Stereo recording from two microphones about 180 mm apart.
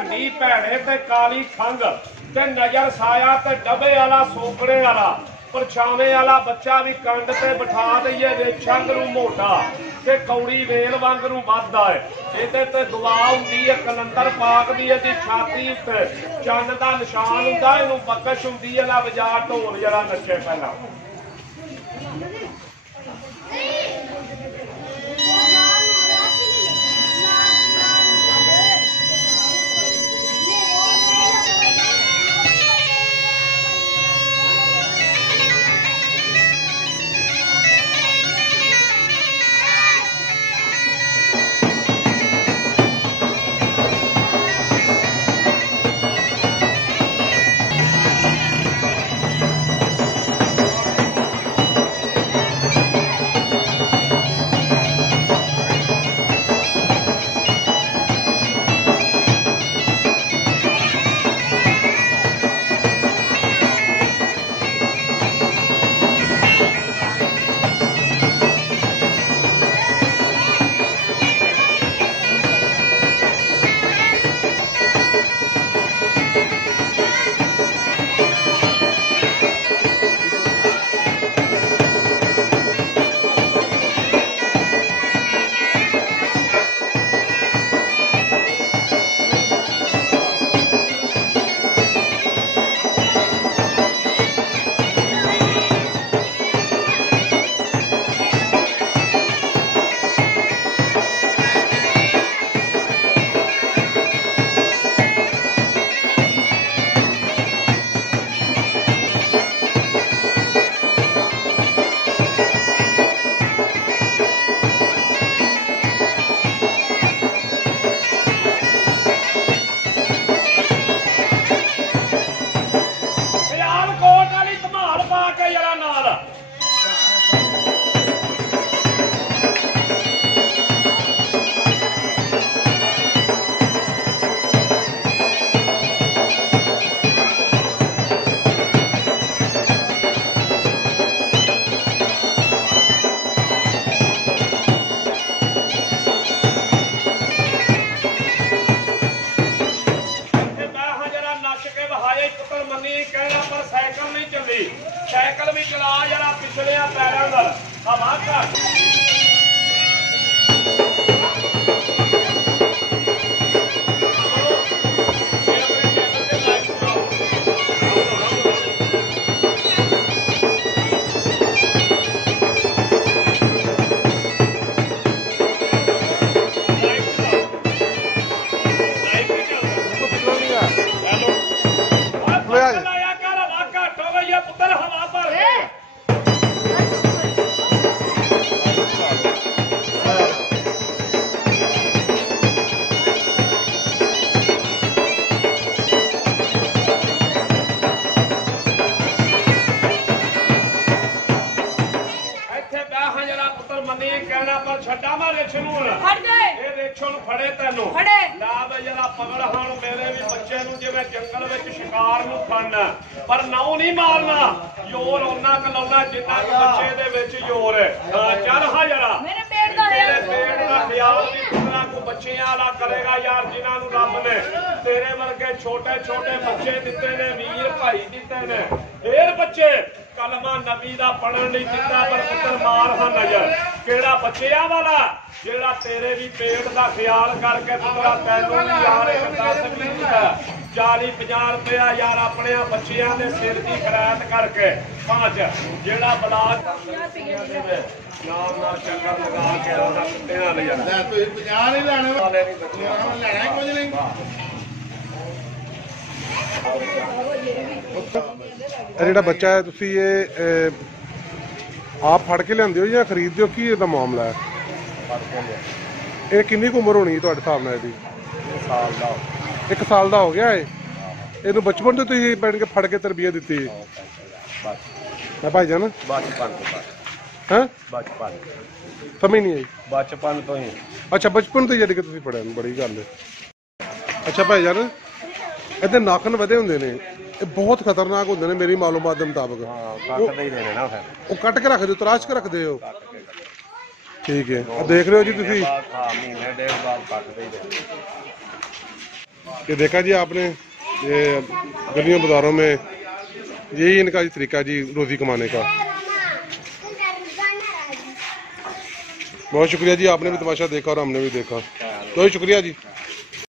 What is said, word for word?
नी भैने ते काली खंग ते नजर साया ते डबे वाला सोकड़े वाला परछावे वाला बच्चा भी कंड ते बिठा दईए वेछंग नूं मोटा ते कौड़ी वेल वांग नूं वधदा है इहदे ते दुआ हुंदी है कलंदर पाक दी इहदी छाती उत्ते चंद दा निशान हुंदा इहनूं बकश हुंदी है ला वजा ढोल जरा नचे पहला साइकिल भी चला जरा पिछले पैरों नाल हवा कर छोटे छोटे बच्चे दिते ने वीर भाई दिते ने फिर बच्चे कलमा नबी दा पढ़न नहीं दिता पर पुत्र मार हा नजर केड़ा बच्चिया वाला जेड़ा तेरे भी पेट दा ख्याल करके पुत्रा तैनू भी यार एक दस भी दिता चाली पचास रुपया यार अपने बच्चिया दे सिर दी खैरात करके पांच जेड़ा बलाद नाम ना चक्कर लगा के आना कुत्तियां ले जा तू पचास नहीं लेने वाले नहीं बच्चियां लेना कुछ नहीं ਜਿਹੜਾ ਬੱਚਾ ਹੈ ਤੁਸੀਂ ਇਹ ਆਪ ਫੜ ਕੇ ਲਿਆਂਦੇ ਹੋ ਜਾਂ ਖਰੀਦਦੇ ਹੋ ਕੀ ਇਹਦਾ ਮਾਮਲਾ ਹੈ? ਫੜ ਕੇ ਲਿਆ। ਇਹ ਕਿੰਨੀ ਕੁ ਉਮਰ ਹੋਣੀ ਤੁਹਾਡੇ ਹਿਸਾਬ ਨਾਲ ਇਹਦੀ? ਸਾਲ ਦਾ ਇੱਕ ਸਾਲ ਦਾ ਹੋ ਗਿਆ ਇਹ? ਇਹਨੂੰ ਬਚਪਨ ਤੋਂ ਤੁਸੀਂ ਬੈਠ ਕੇ ਫੜ ਕੇ ਤਰਬੀਅਤ ਦਿੱਤੀ? ਮੈਂ ਭਾਈ ਜਾਨ ਬਚਪਨ ਤੋਂ ਹੈ ਬਚਪਨ ਸਮਝ ਨਹੀਂ ਆਈ? ਬਚਪਨ ਤੋਂ ਹੀ। ਅੱਛਾ ਬਚਪਨ ਤੋਂ ਜਿਹੜੀ ਕਿ ਤੁਸੀਂ ਪੜ੍ਹਿਆ ਬੜੀ ਗੱਲ ਹੈ। ਅੱਛਾ ਭਾਈ ਜਾਨ ਇਹਦੇ ਨਾਖਨ ਵਧੇ ਹੁੰਦੇ ਨੇ ਇਹ ਬਹੁਤ ਖਤਰਨਾਕ ਹੁੰਦੇ ਨੇ ਮੇਰੀ ਮਾਲੂਮਾਤ ਦੇ ਮੁਤਾਬਕ। ਉਹ ਕੱਟ ਕੇ ਰੱਖਦੇ ਹੋ ਤਰਾਸ਼ ਕੇ ਰੱਖਦੇ ਹੋ? ਠੀਕ ਹੈ ਦੇਖ ਰਹੇ हो जी ਤੁਸੀਂ ये देखा जी आपने ये गलियों बाजारों में यही इनका तरीका जी रोजी कमाने का। बहुत शुक्रिया जी आपने भी तमाशा देखा और हमने भी देखा। बहुत शुक्रिया जी।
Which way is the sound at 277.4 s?
10° left (ahead or behind).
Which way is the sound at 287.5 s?
30° left (ahead or behind).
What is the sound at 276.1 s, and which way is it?
A man's voice, centre (ahead or behind).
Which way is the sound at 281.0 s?
10° left (ahead or behind).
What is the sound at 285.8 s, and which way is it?
A man's voice, 10° left (ahead or behind).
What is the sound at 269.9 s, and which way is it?
A man's voice, 10° left (ahead or behind).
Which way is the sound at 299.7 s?
5° left (ahead or behind).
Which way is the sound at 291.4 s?
20° left (ahead or behind).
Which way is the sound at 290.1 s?
15° right (ahead or behind).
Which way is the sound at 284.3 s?
Centre (ahead or behind).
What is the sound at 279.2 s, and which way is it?
A man's voice, 5° left (ahead or behind).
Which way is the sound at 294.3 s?
15° left (ahead or behind).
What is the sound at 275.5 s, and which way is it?
A man's voice, 15° left (ahead or behind).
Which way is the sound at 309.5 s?
Centre (ahead or behind).